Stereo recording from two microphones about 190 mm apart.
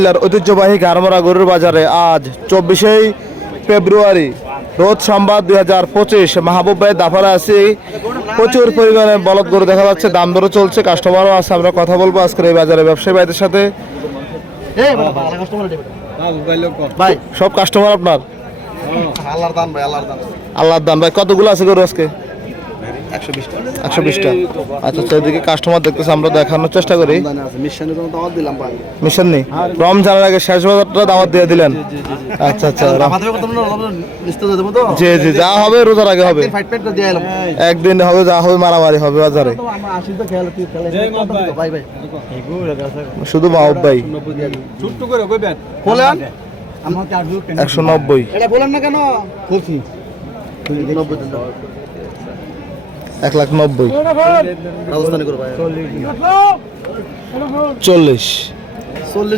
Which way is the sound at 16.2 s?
60° right (ahead or behind).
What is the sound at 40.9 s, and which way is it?
Speech, 30° right (ahead or behind).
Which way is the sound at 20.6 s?
5° right (ahead or behind).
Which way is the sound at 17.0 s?
10° right (ahead or behind).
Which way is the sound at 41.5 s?
10° right (ahead or behind).